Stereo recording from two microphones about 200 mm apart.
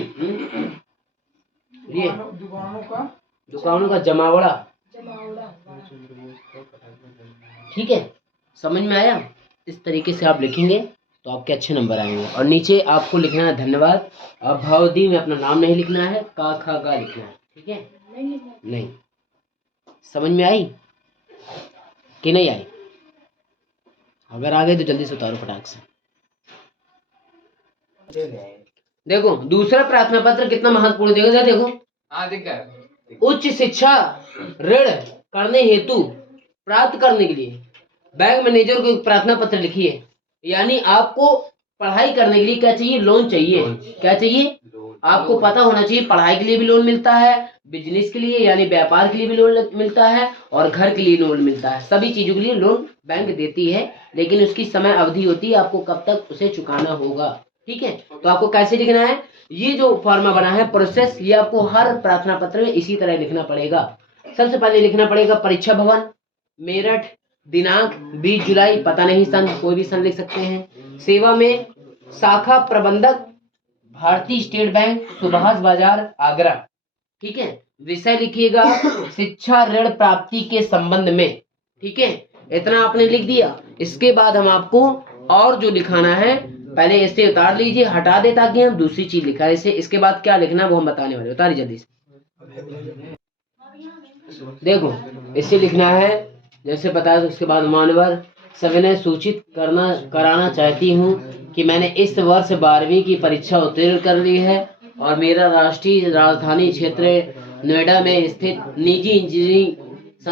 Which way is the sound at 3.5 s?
40° left (ahead or behind).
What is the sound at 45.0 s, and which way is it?
Speech, 60° left (ahead or behind).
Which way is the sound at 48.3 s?
55° left (ahead or behind).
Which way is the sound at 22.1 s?
30° left (ahead or behind).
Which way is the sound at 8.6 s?
60° left (ahead or behind).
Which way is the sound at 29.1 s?
50° left (ahead or behind).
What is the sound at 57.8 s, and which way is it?
Speech, 45° left (ahead or behind).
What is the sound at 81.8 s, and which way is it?
A woman's voice, 45° left (ahead or behind).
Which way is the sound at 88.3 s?
55° left (ahead or behind).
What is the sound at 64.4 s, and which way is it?
Speech, 40° left (ahead or behind).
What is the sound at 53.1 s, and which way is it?
Speech, 55° left (ahead or behind).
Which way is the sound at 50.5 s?
55° left (ahead or behind).